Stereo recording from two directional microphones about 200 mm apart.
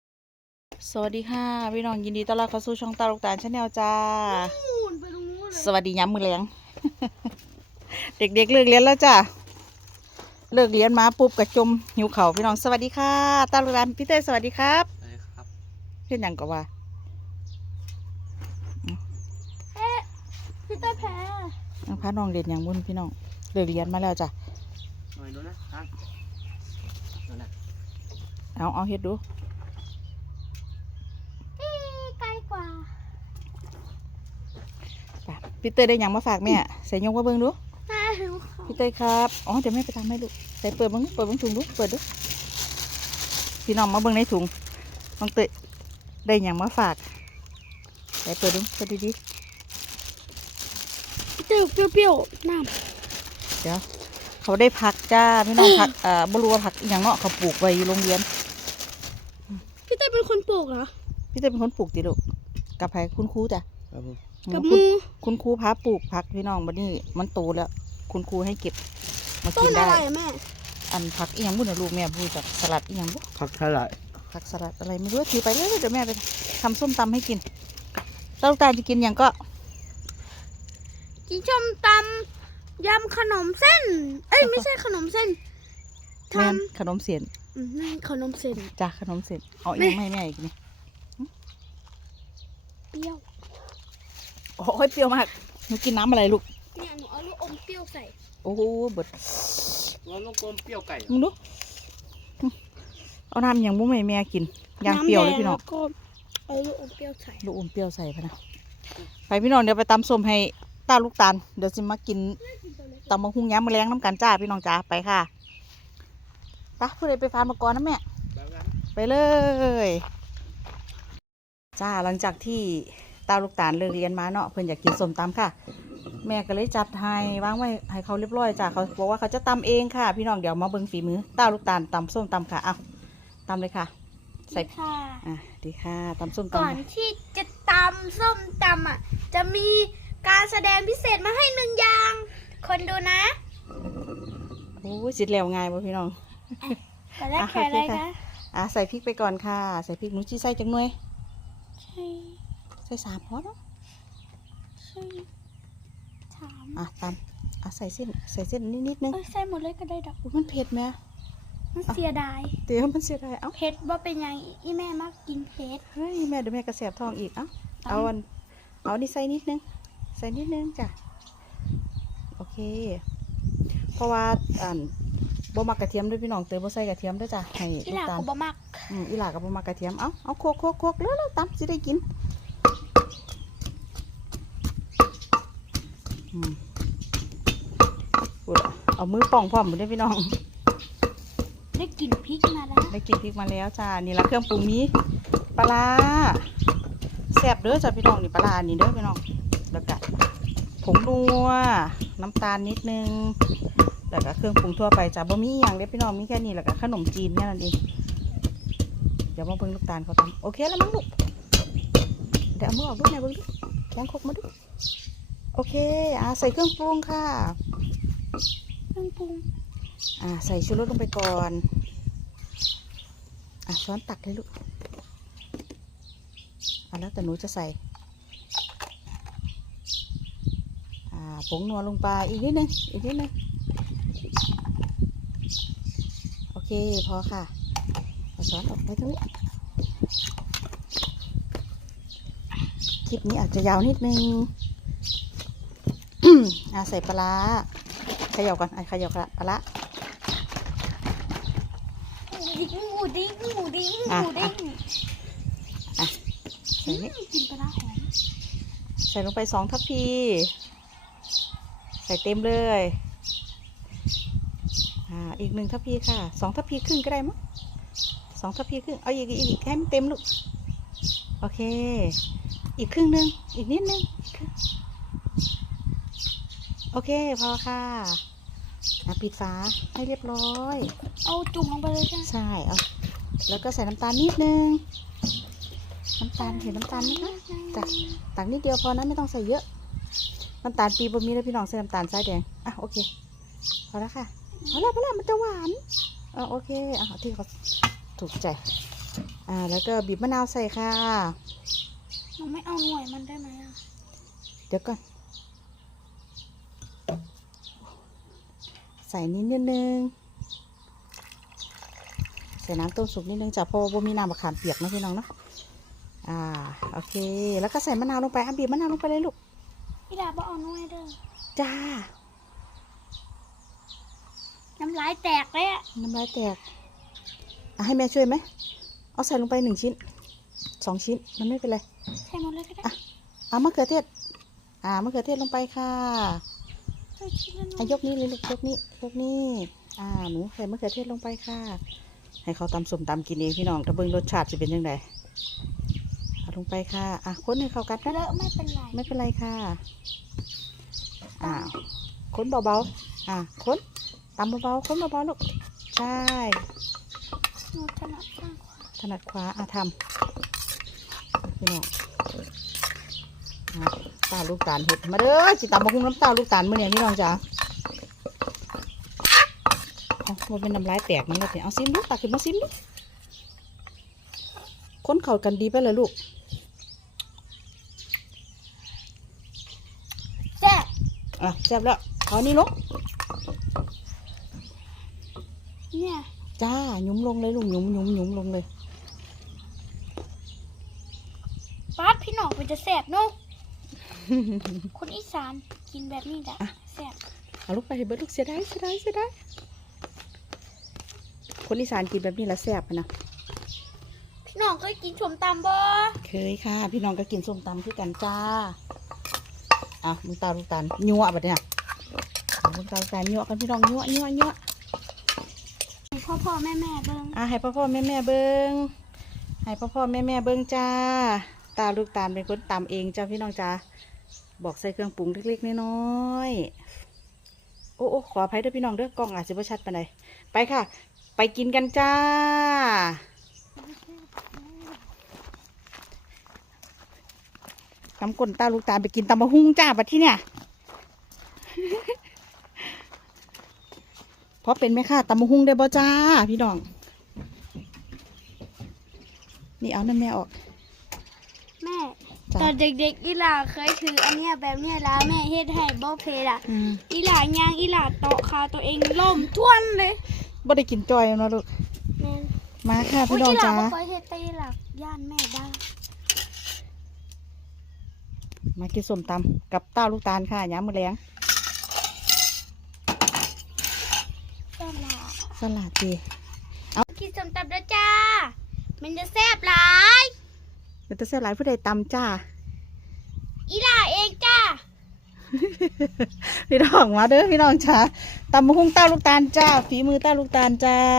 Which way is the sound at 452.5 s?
35° right (ahead or behind).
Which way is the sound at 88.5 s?
Centre (ahead or behind).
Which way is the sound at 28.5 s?
10° left (ahead or behind).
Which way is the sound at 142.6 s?
10° right (ahead or behind).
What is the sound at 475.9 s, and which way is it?
Speech, 5° left (ahead or behind).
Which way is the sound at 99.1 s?
10° left (ahead or behind).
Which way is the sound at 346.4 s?
10° left (ahead or behind).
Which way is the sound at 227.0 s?
15° left (ahead or behind).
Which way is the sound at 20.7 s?
10° left (ahead or behind).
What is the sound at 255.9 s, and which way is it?
Dog, centre (ahead or behind).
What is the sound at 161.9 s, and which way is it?
A child's voice, 10° right (ahead or behind).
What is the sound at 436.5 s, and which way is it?
Horse, 15° left (ahead or behind).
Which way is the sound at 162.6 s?
15° left (ahead or behind).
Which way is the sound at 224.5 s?
5° right (ahead or behind).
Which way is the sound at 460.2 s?
25° left (ahead or behind).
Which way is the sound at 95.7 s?
55° left (ahead or behind).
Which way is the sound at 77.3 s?
40° left (ahead or behind).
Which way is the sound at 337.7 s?
20° left (ahead or behind).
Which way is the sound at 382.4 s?
25° left (ahead or behind).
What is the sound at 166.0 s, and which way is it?
Speech, 10° left (ahead or behind).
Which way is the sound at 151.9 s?
Centre (ahead or behind).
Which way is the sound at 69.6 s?
20° right (ahead or behind).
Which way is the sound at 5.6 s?
Centre (ahead or behind).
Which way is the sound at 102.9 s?
10° left (ahead or behind).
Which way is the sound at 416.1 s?
10° right (ahead or behind).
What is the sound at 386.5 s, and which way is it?
Speech, 20° left (ahead or behind).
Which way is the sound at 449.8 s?
25° left (ahead or behind).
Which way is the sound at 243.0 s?
20° left (ahead or behind).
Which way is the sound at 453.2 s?
10° right (ahead or behind).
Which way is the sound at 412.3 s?
15° right (ahead or behind).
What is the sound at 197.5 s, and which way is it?
Speech, centre (ahead or behind).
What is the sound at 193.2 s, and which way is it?
Speech, 5° left (ahead or behind).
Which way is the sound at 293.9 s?
15° left (ahead or behind).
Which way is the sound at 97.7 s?
50° left (ahead or behind).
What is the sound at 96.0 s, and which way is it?
Speech, 30° left (ahead or behind).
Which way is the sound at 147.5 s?
5° right (ahead or behind).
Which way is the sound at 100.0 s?
30° left (ahead or behind).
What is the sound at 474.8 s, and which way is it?
Cutlery, 10° left (ahead or behind).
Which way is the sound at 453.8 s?
35° left (ahead or behind).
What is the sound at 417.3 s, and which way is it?
Speech, 5° left (ahead or behind).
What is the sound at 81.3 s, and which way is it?
Speech, 5° right (ahead or behind).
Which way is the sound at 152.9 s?
20° left (ahead or behind).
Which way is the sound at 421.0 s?
5° left (ahead or behind).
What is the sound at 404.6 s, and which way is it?
A child's voice, 15° right (ahead or behind).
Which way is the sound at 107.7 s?
30° left (ahead or behind).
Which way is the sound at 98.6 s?
15° left (ahead or behind).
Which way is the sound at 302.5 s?
15° right (ahead or behind).